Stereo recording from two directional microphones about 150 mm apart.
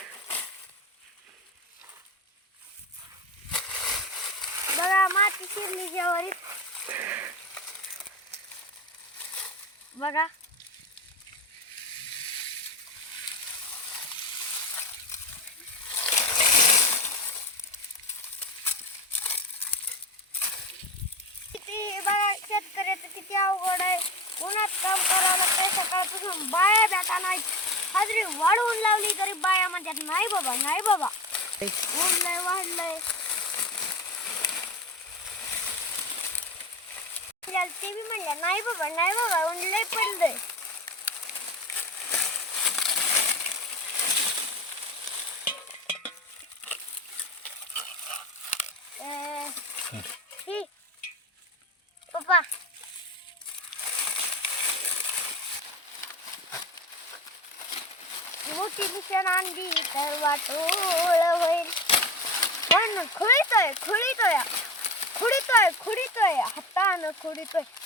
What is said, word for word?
बघा माती शिरली ज्वारीत. बघा किती, बघा शेतकऱ्याचं किती अवघड आहे. उन्हात काम करावं लागतंय, सकाळपासून बाया भेटा नाहीत. हजरी वाढवून लावली तरी बाया म्हणतात नाही बाबा नाही बाबा, ऊन लय वाढलंय. ते बी म्हणल्या नाही बाबा नाही बाबा ऊन लय पडलंय. पप्पा मोठी मिशन आणली तर वाटोळ होईल. पण खुळीतोय खुळीतोय खुडीतोय खुडीतोय हातानं खुडीतोय.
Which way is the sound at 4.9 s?
20° left (ahead or behind).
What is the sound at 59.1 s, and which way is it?
Speech, 15° left (ahead or behind).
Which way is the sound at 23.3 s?
20° left (ahead or behind).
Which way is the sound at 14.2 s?
35° left (ahead or behind).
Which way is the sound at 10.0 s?
35° left (ahead or behind).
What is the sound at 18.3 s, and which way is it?
Crumpling, 15° left (ahead or behind).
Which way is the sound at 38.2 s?
15° left (ahead or behind).